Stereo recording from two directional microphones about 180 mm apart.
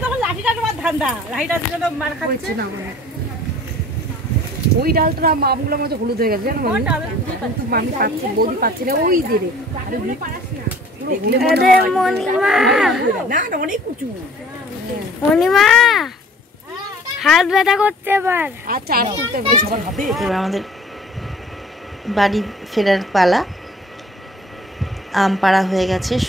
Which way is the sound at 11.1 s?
65° right (ahead or behind).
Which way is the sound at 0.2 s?
5° right (ahead or behind).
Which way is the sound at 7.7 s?
55° right (ahead or behind).